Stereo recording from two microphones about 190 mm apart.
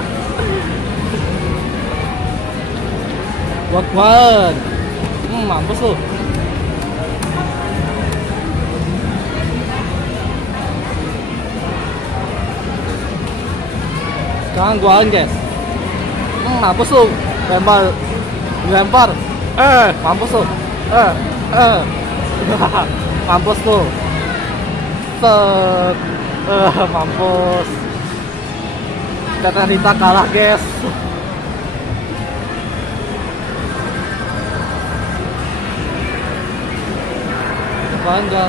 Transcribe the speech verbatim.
Wag wag. Hmm, mampus lo. Jangan guain guys. Hmm, mampus lo. Lempar, lempar. Eh, mampus lo. Eh, eh. Mampus lo. Set. Eh, mampus. Tete Rita kalah guys. Bangga.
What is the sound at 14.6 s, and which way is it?
Speech, 30° right (ahead or behind).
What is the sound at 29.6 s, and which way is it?
Speech, 15° right (ahead or behind).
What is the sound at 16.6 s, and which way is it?
Speech, 25° right (ahead or behind).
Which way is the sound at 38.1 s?
25° right (ahead or behind).